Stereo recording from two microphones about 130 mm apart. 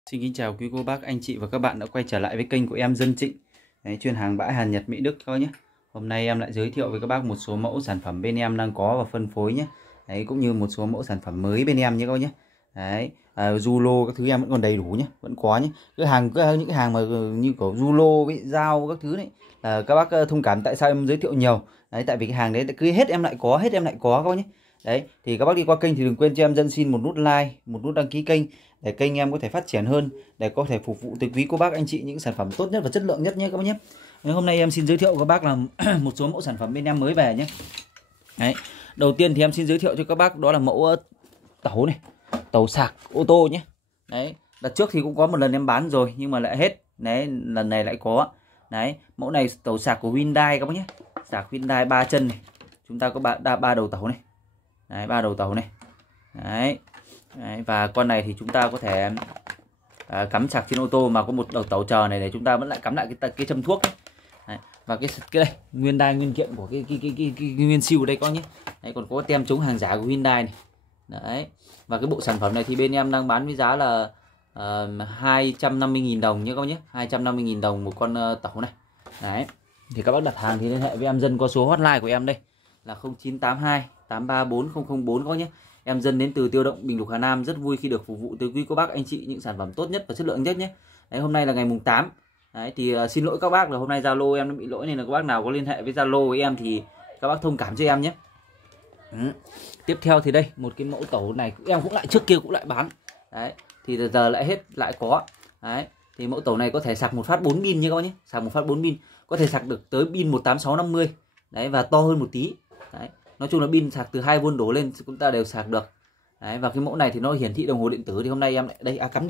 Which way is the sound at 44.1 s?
45° left (ahead or behind).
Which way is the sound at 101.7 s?
65° left (ahead or behind).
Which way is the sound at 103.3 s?
25° left (ahead or behind).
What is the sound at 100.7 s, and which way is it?
Speech, 90° left.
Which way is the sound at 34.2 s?
55° left (ahead or behind).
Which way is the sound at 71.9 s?
35° left (ahead or behind).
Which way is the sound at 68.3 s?
40° left (ahead or behind).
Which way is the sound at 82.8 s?
25° left (ahead or behind).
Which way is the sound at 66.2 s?
40° left (ahead or behind).